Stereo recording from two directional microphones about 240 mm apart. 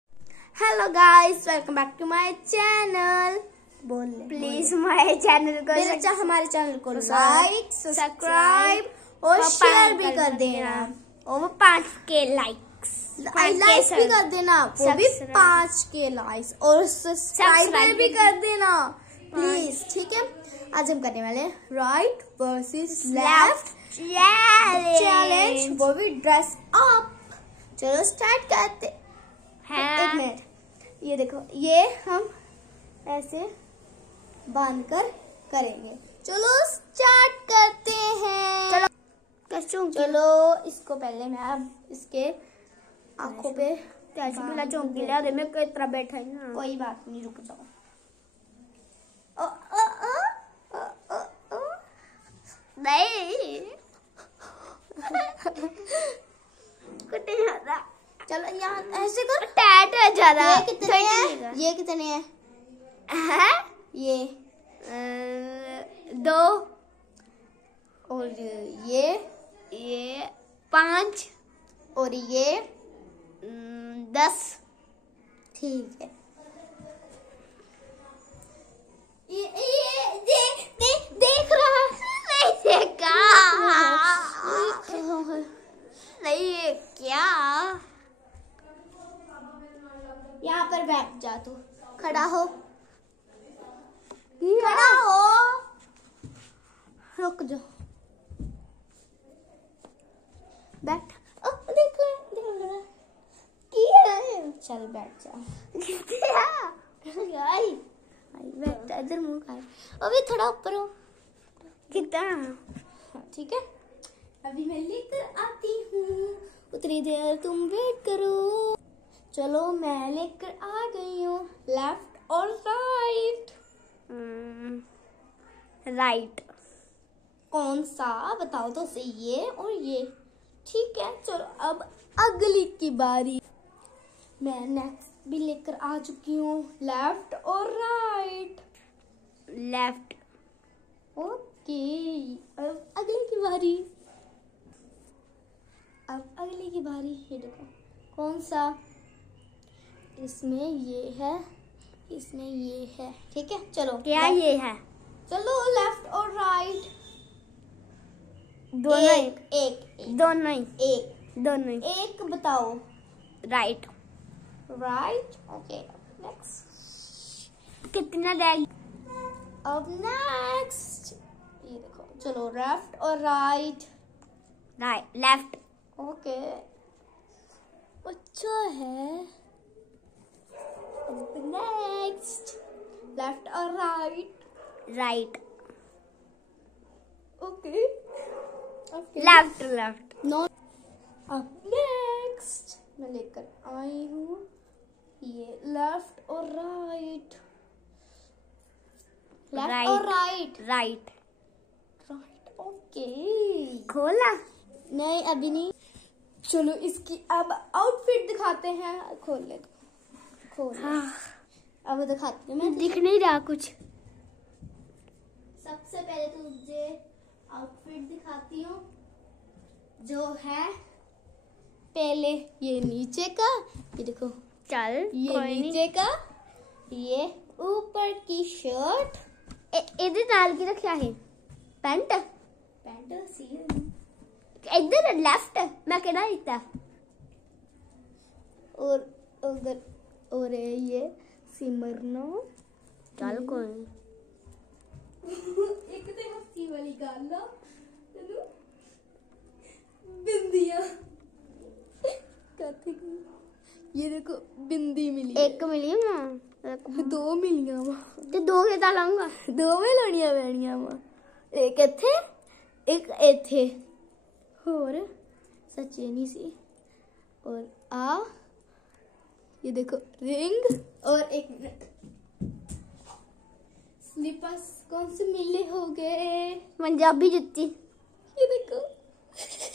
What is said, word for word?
Hello guys, welcome back to my channel. बोल please my channel को मेरे हमारे चैनल को लाइक, सब्सक्राइब और शेयर भी कर देना। और पाँच के लाइक्स लाइक्स भी कर देना, वो भी पाँच के लाइक्स और सब्सक्राइब भी कर देना प्लीज, ठीक है। आज हम करने वाले राइट वर्सेस लेफ्ट चैलेंज, वो भी ड्रेस अप। चलो स्टार्ट करते हैं। एक मिनट, ये देखो, ये हम ऐसे बांधकर करेंगे। चलो स्टार्ट करते हैं। चलो चलो इसको पहले मैं अब इसके आंखों पे कैसे मिला चौंकी ले रहे, मैं इतना बैठा है ना। कोई बात नहीं, रुक जाओ। ओ ओ ओ ओ ओ ओ नहीं कुछ नहीं आता। चलो यहाँ ऐसे कर, टैट है ज्यादा। ये कितने हैं? ये कितने हैं? है ये दो और ये ये पांच और ये दस, ठीक है। ये ये दे, दे, देख रहा नहीं देखा नहीं क्या? यहाँ पर बैठ जा, तू खड़ा हो, खड़ा हो, रुक जा, बैठ। ओ, देख ले, देख ले, क्या है? चल बैठ जा। क्या? आई, आई बैठ, इधर मुंह खाए। अभी थोड़ा ऊपर हो, कितना, ठीक है। अभी मैं लेकर आती हूँ, उतनी देर तुम वेट करो। चलो मैं लेकर आ गई हूँ। लेफ्ट और राइट? राइट। कौन सा बताओ तो सही, ये और ये, ठीक है। चलो अब अगली की बारी। मैं नेक्स्ट भी लेकर आ चुकी हूँ। लेफ्ट और राइट? लेफ्ट। ओके, अब अगली की बारी। अब अगली की बारी, ये देखो, कौन सा? इसमें ये है, इसमें ये है, ठीक है। चलो क्या ये है? चलो लेफ्ट और राइट? दोनों एक, एक, एक दोनों एक दोनों एक बताओ। राइट। Right, okay. नेक्स्ट कितना रह? अब नेक्स्ट ये देखो, चलो लेफ्ट और राइट? राइट। लेफ्ट। ओके, अच्छा है। नेक्स्ट लेफ्ट और right? Right. Okay, left left. No, अब नेक्स्ट मैं लेकर आई हूँ ये लेफ्ट और राइट? लेफ्ट और राइट? राइट। Right, okay. खोला? नहीं, अभी नहीं। चलो इसकी अब आउटफिट दिखाते हैं। खोल ले, खोल। हाँ। अब दिखाती हूँ मैं। दिख नहीं रहा कुछ। सबसे पहले तो मुझे आउटफिट दिखाती हूँ, जो है पहले ये नीचे का, ये देखो, चल ये नीचे का, ये ऊपर की शर्ट। इधर डाल के रखा है पैंट, पैंट सी इधर लेफ्ट मैं कहना इतना, और अगर और ये सिमरना, चल कोई एक तो हंसी वाली गाना, चलो बिंदिया ये देखो, बिंदी मिली, एक मिली ना, दो मिलिया वहाँ, तो दो के डालूंगा, दो में लानिया पैनिया वहाँ, एक इथे एक इथे, और सचेनी सी, और आ ये देखो रिंग, और एक मिनट स्लीपर्स कौन से मिले हो गए? पंजाबी जुत्ती, ये देखो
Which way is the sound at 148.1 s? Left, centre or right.
Centre.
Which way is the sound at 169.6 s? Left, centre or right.
Centre.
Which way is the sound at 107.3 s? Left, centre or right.
Left.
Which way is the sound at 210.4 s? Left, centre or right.
Centre.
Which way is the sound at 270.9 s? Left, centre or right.
Left.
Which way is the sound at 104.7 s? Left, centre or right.
Centre.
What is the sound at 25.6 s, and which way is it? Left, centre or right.
A child's voice, centre.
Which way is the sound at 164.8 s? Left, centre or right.
Centre.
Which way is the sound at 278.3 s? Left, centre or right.
Centre.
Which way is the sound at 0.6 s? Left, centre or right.
Centre.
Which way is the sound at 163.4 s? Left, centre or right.
Centre.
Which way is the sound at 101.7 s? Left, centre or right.
Centre.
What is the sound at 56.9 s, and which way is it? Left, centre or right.
A child's voice, centre.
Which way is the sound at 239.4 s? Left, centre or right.
Centre.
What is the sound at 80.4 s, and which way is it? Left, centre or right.
A child's voice, left.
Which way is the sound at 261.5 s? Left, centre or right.
Centre.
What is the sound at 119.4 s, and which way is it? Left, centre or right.
A child's voice, centre.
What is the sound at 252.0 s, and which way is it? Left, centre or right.
Crying, centre.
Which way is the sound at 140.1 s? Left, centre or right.
Centre.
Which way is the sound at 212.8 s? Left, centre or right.
Centre.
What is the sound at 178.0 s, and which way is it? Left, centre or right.
A woman's voice, centre.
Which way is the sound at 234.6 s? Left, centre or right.
Centre.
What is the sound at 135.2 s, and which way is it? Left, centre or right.
A child's voice, centre.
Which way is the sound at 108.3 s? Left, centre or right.
Centre.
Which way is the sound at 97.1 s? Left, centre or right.
Centre.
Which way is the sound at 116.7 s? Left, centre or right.
Left.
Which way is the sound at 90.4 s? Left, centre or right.
Left.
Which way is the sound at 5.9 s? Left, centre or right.
Centre.